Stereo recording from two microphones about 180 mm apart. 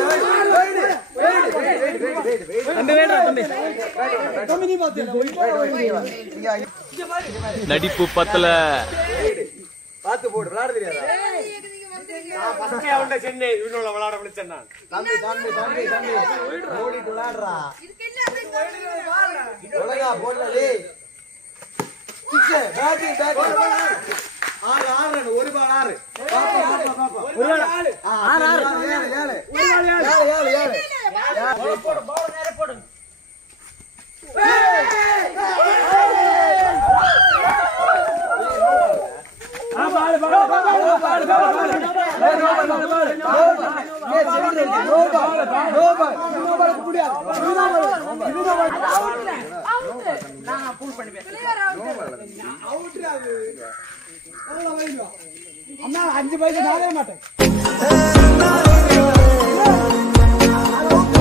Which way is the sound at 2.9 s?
70° left (ahead or behind).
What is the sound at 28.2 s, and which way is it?
Speech, 25° left (ahead or behind).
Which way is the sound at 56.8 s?
40° right (ahead or behind).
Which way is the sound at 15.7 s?
55° right (ahead or behind).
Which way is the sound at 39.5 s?
Centre (ahead or behind).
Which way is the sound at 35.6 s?
45° right (ahead or behind).